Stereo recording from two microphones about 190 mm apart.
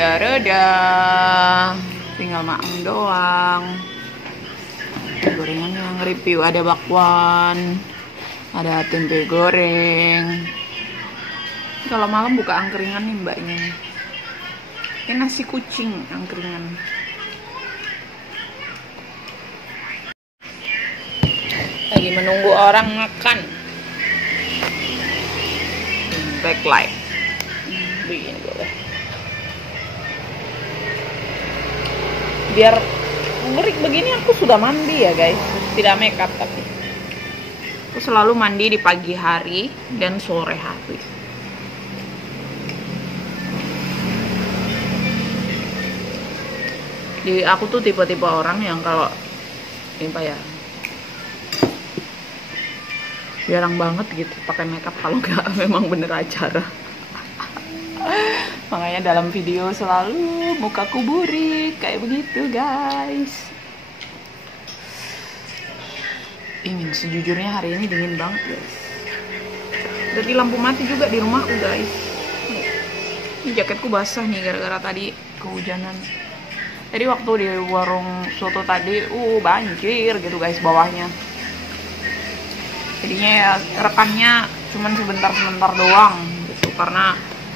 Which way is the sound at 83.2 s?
10° left (ahead or behind).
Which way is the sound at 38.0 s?
5° left (ahead or behind).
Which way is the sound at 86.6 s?
5° left (ahead or behind).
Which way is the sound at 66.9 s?
5° left (ahead or behind).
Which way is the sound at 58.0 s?
5° left (ahead or behind).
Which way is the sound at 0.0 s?
Centre (ahead or behind).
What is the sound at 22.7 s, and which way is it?
A woman's voice, centre (ahead or behind).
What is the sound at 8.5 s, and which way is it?
Speech, 20° left (ahead or behind).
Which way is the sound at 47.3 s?
5° left (ahead or behind).